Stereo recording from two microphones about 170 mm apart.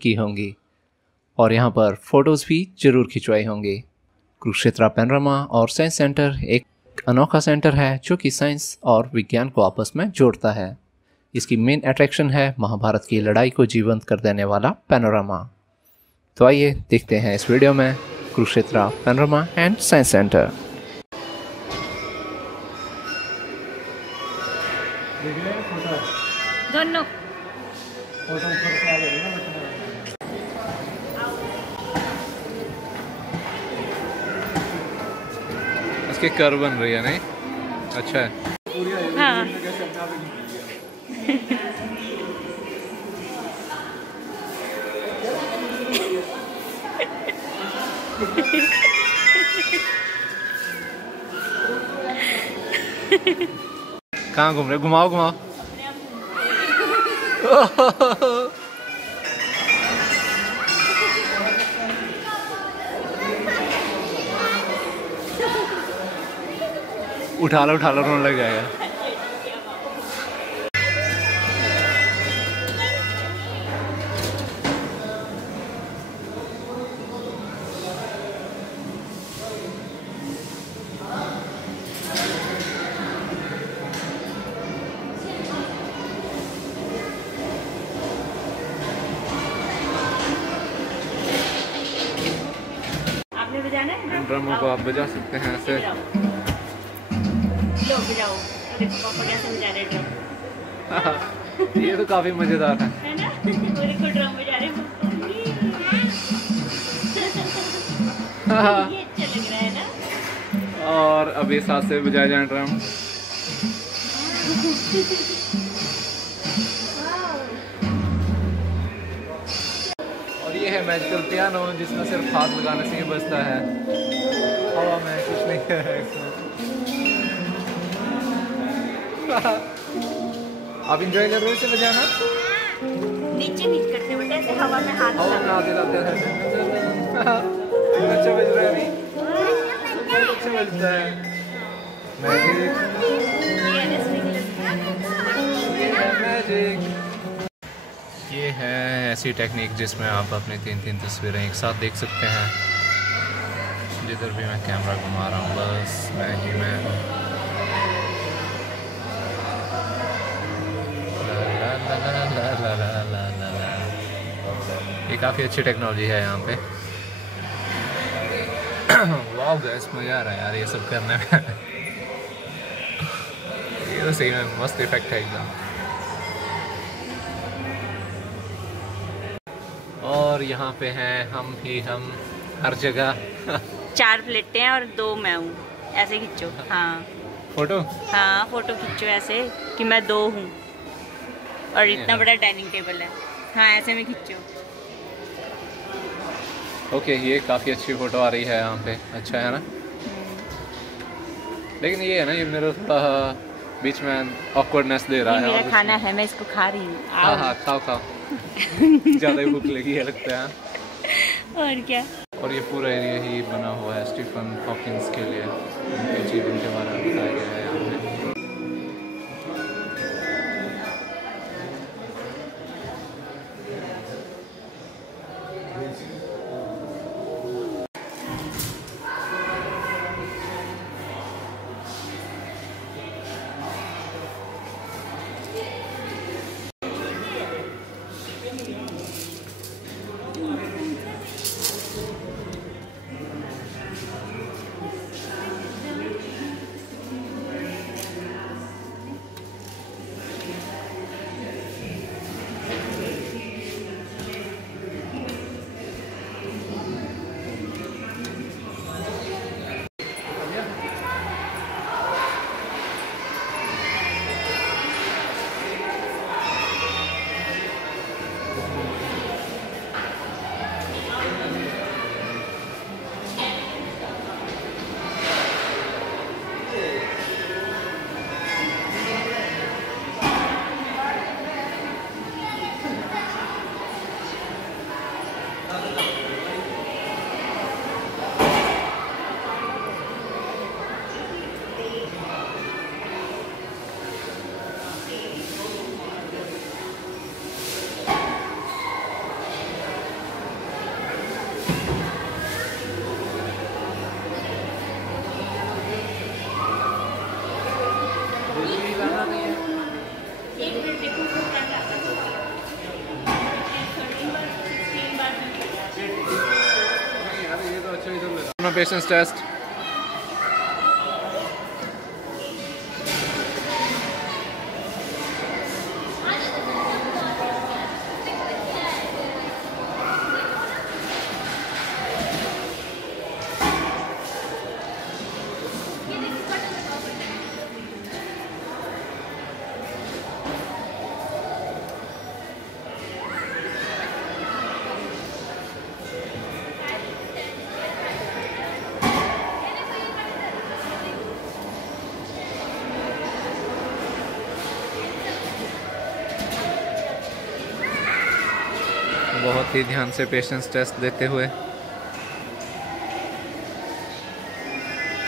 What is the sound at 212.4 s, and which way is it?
Speech, 5° left (ahead or behind).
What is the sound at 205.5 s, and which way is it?
A woman's voice, 25° left (ahead or behind).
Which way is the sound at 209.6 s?
Centre (ahead or behind).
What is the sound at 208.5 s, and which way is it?
Speech, 55° left (ahead or behind).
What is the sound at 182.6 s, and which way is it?
A man's voice, centre (ahead or behind).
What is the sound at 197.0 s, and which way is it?
Speech, 5° left (ahead or behind).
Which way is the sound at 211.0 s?
55° left (ahead or behind).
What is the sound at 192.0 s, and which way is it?
A woman's voice, 45° left (ahead or behind).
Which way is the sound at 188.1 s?
30° left (ahead or behind).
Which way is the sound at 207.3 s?
5° right (ahead or behind).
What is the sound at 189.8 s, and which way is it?
A woman's voice, 15° left (ahead or behind).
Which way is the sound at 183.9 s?
15° left (ahead or behind).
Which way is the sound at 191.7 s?
30° left (ahead or behind).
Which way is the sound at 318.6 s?
Centre (ahead or behind).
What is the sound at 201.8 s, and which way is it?
Speech, centre (ahead or behind).